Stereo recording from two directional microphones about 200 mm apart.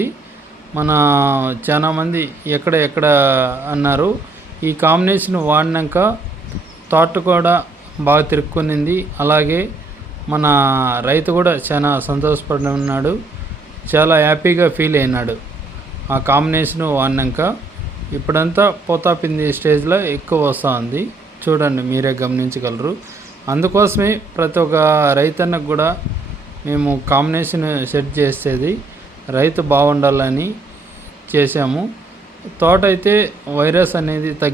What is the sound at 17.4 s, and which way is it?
Speech, 10° right (ahead or behind).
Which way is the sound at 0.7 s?
10° right (ahead or behind).